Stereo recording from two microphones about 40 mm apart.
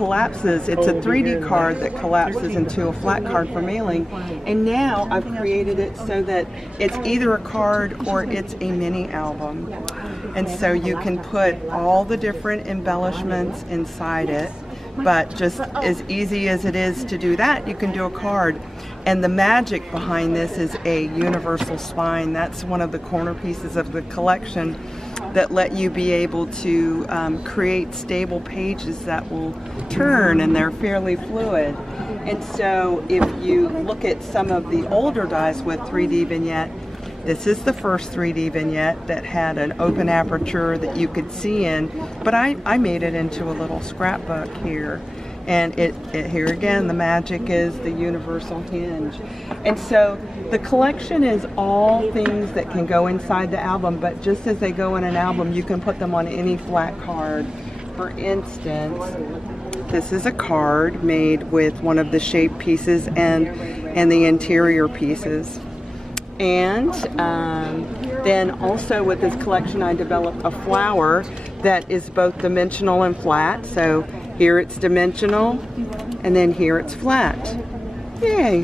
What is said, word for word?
collapses. It's a three D card that collapses into a flat card for mailing, and now I've created it so that it's either a card or it's a mini album, and so you can put all the different embellishments inside it. But just as easy as it is to do that, you can do a card. And the magic behind this is a universal spine. That's one of the corner pieces of the collection that let you be able to um, create stable pages that will turn, and they're fairly fluid. And so if you look at some of the older dies with three D vignette, this is the first three D vignette that had an open aperture that you could see in, but I, I made it into a little scrapbook here. And it, it here again, the magic is the universal hinge. And so the collection is all things that can go inside the album, but just as they go in an album, you can put them on any flat card. For instance, this is a card made with one of the shape pieces and, and the interior pieces. And um, then also with this collection, I developed a flower that is both dimensional and flat. So here it's dimensional, and then here it's flat. Yay!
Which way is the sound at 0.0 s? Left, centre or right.
Left.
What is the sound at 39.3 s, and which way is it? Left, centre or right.
Speech, centre.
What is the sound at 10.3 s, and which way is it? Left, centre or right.
A woman's voice, centre.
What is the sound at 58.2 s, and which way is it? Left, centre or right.
Speech, left.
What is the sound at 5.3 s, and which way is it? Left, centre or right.
Speech, right.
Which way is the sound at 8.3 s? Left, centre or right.
Centre.